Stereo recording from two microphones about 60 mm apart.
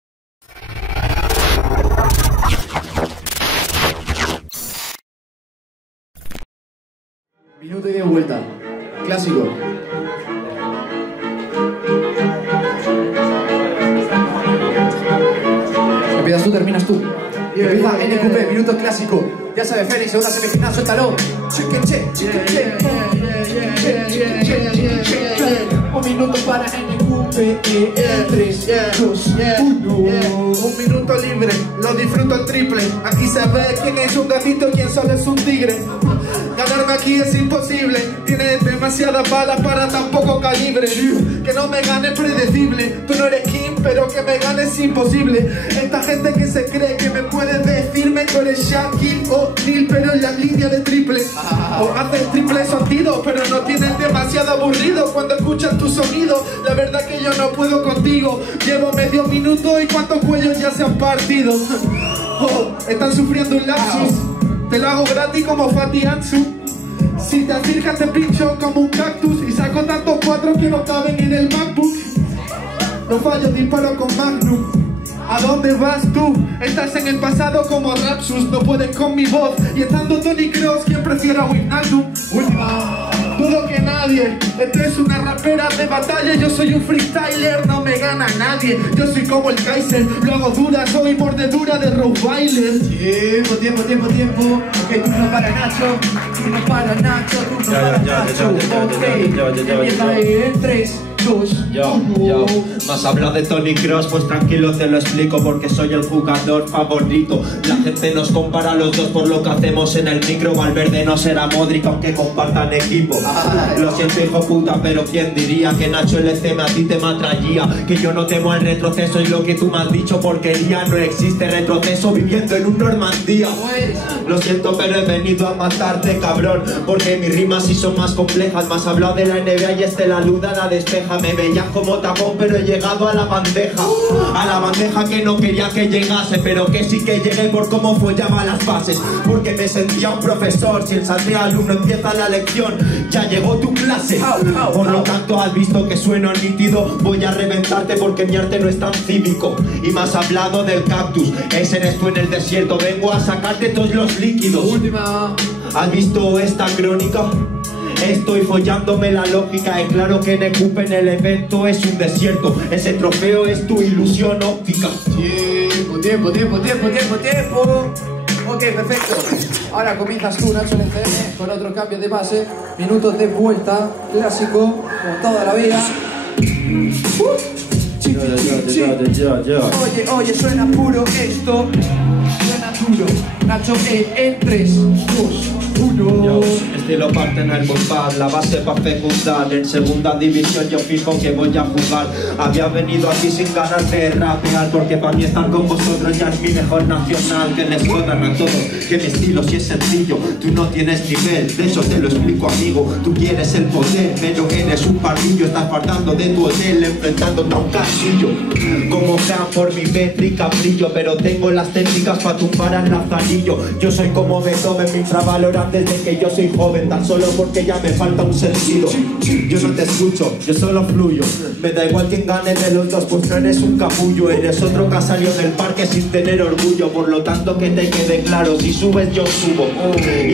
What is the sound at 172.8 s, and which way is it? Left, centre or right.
Music, right.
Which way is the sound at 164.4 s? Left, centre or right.
Right.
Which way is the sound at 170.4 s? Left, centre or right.
Right.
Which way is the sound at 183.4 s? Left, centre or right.
Right.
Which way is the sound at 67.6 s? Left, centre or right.
Right.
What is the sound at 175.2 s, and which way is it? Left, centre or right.
Music, right.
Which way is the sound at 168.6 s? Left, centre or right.
Right.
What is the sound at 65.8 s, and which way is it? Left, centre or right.
Music, right.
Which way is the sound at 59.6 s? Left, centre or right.
Right.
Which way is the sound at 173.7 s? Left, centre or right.
Right.